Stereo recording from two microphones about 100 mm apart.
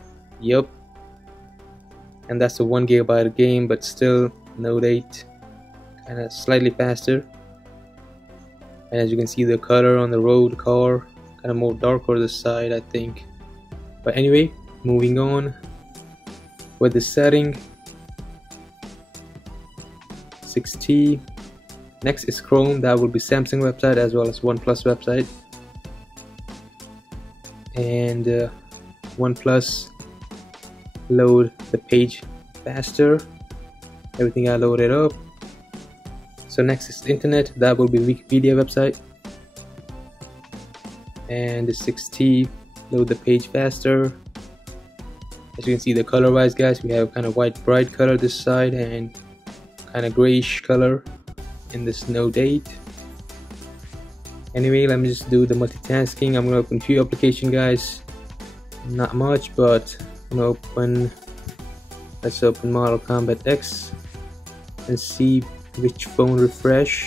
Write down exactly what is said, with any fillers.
Yup. And that's a one gigabyte game, but still Note eight kind of slightly faster. And as you can see, the color on the road car kind of more darker this side, I think. But anyway, moving on with the setting. six T. Next is Chrome. That will be Samsung website as well as OnePlus website. And uh, OnePlus load the page faster. Everything I loaded up. So next is internet. That will be Wikipedia website. And the six T load the page faster. As you can see, the color wise, guys, we have kind of white bright color this side and kind of grayish color in this Note eight. Anyway, let me just do the multitasking. I'm gonna open a few applications, guys. Not much, but I'm gonna open. Let's open Mortal Kombat X and see which phone refresh.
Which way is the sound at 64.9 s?
25° left (ahead or behind).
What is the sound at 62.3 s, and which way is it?
Speech, 25° left (ahead or behind).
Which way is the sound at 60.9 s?
Centre (ahead or behind).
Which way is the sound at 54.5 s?
20° left (ahead or behind).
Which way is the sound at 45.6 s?
5° left (ahead or behind).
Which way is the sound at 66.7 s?
25° left (ahead or behind).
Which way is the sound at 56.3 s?
5° left (ahead or behind).